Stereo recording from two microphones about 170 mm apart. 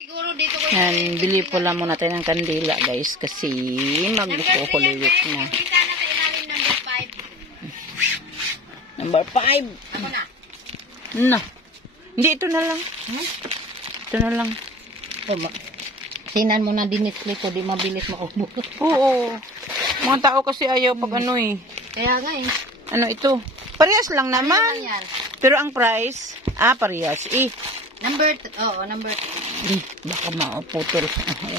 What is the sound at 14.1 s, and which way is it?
Speech, 10° right (ahead or behind).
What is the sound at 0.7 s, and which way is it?
Speech, 15° right (ahead or behind).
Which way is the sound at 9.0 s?
35° left (ahead or behind).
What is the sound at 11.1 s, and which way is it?
Speech, 10° left (ahead or behind).